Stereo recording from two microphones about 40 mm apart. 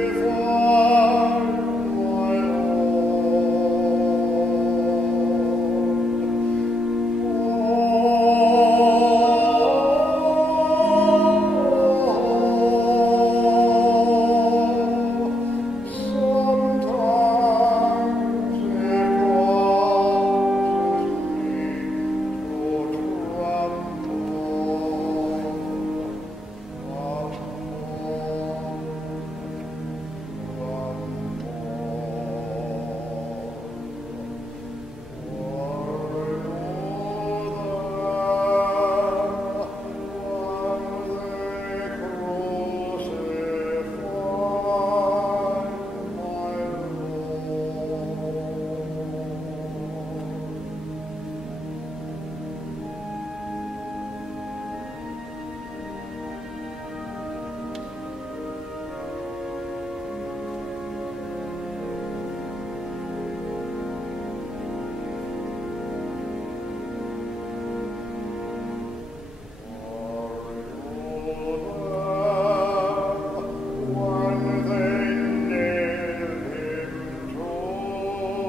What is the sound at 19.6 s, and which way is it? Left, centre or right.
Music, left.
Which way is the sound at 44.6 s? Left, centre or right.
Left.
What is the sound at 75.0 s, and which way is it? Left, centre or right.
Music, centre.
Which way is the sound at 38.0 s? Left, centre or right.
Left.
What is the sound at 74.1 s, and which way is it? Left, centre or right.
Music, centre.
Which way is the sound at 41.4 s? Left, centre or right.
Centre.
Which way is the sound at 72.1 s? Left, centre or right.
Left.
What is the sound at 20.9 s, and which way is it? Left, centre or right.
Music, centre.